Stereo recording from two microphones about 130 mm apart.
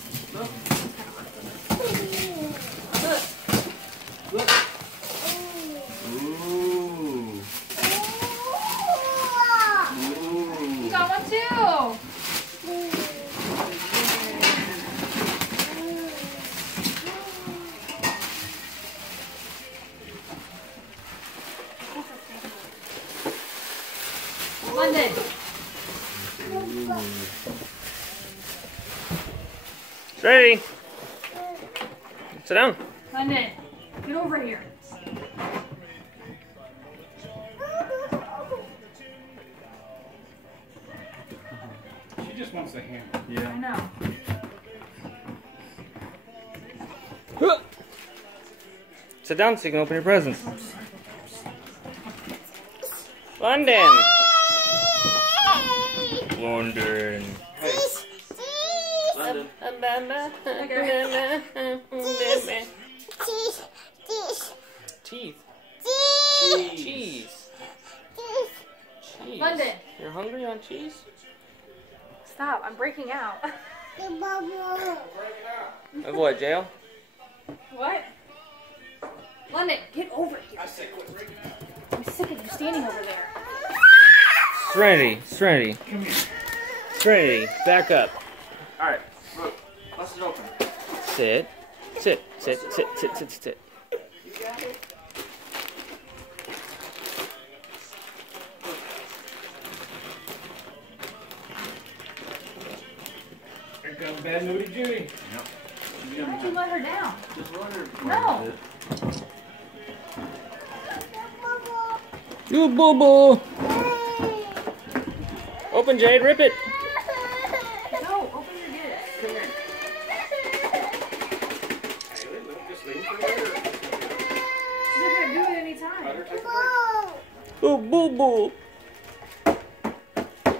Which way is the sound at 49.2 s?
15° right (ahead or behind).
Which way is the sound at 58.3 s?
20° left (ahead or behind).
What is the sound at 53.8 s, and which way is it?
Baby cry, 10° left (ahead or behind).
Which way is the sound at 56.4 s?
5° right (ahead or behind).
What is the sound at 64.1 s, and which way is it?
Babbling, centre (ahead or behind).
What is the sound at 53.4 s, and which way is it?
Speech, 5° right (ahead or behind).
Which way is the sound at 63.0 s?
5° right (ahead or behind).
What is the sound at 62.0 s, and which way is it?
Speech, 25° right (ahead or behind).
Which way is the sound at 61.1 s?
Centre (ahead or behind).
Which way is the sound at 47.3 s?
45° right (ahead or behind).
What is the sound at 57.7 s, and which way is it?
Music, centre (ahead or behind).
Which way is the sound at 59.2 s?
10° right (ahead or behind).